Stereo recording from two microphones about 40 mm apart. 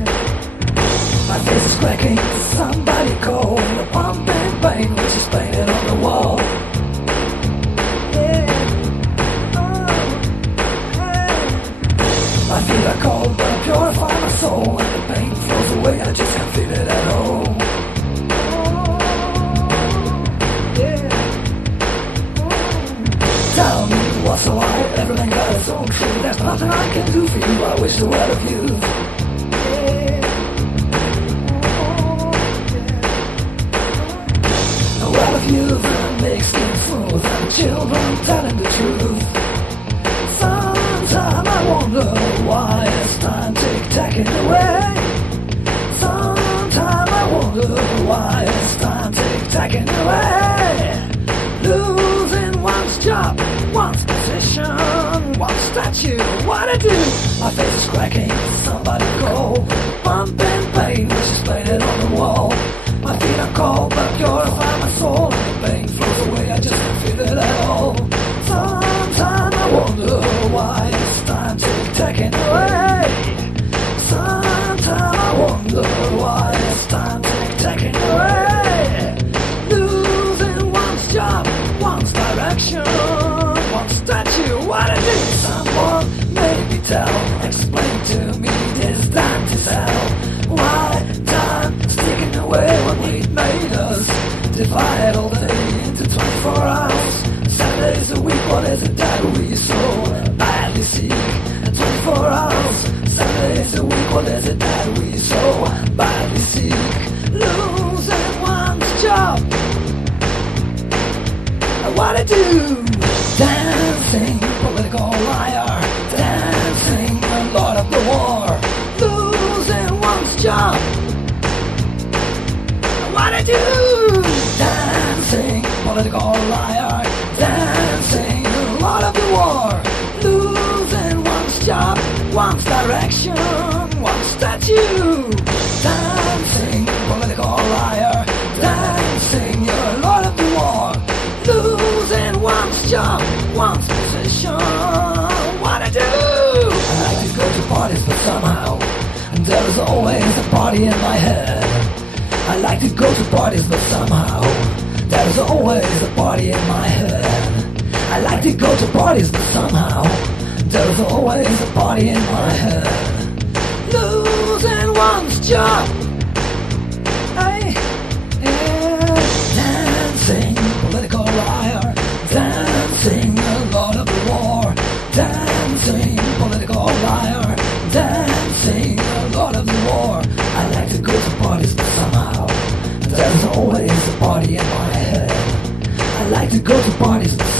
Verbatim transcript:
My face is cracking, somebody call. The pump and pain which is painted on the wall. Yeah. Oh. Hey. I feel like cold, but I purify my soul. And the pain flows away, I just can't feel it at all. Tell me what's so hard, everything got its own truth. There's nothing I can do for you, I wish the world of you. Yeah. Oh, yeah. The world of youth and makes skin smooth, and children telling the truth. Sometimes I wonder why is time tick-tacking away. Sometimes I wonder why is time tick-tacking away. Losing one's job, one's position, one's statue, what I do? My face is cracking, somebody call. Pumping pain, which is painted on the wall. My feet are cold, but purify my soul. And the pain flows away, I just can't feel it at all. Sometimes I wonder why it's time tick-tacking away. Sometimes I wonder why it's time tick-tacking away. Losing one's job, one's direction, one's statue, what I do? Someone maybe tell, explain to me this time to sell. Why time sticking away when it made us divide all day into twenty-four hours, seven days a week? What is it that we so badly seek? And twenty-four hours, seven days a week, what is it that we so badly seek? Losing one's job, what I do? Dancing, political liar. Dancing, the lord of the war. Losing one's job, what I do? Dancing, political liar. Dancing, the lord of the war. Losing one's job, one's direction, one's statue. Dancing, political liar. Dancing, you're lord of the war. Losing one's job, one's position, what I do? I like to go to parties, but somehow there is always a party in my head. I like to go to parties, but somehow there is always a party in my head. I like to go to parties, but somehow there is always a party in my head. Losing one's job, hey, yeah. Dancing, political liar. Dancing, the lord of the war. Dancing, political liar. Dancing, the lord of the war. I like to go to parties, but somehow there's always a party in my head. I like to go to parties, but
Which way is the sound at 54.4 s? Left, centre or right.
Left.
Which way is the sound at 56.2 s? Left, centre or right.
Left.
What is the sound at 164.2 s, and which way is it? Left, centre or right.
Music, left.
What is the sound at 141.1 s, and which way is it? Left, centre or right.
Music, left.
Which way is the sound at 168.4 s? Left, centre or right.
Left.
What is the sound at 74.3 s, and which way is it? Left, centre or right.
Music, left.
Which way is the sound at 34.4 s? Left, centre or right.
Left.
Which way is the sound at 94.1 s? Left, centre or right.
Left.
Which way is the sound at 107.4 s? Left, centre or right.
Left.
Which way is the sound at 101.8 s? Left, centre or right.
Left.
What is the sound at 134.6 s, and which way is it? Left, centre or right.
Music, left.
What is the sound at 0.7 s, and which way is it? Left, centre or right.
Music, left.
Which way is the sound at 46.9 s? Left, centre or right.
Left.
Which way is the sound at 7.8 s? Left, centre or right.
Left.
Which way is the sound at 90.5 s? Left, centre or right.
Left.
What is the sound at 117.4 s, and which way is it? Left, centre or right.
Music, left.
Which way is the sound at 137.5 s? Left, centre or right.
Left.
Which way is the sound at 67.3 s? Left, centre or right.
Left.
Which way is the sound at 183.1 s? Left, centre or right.
Left.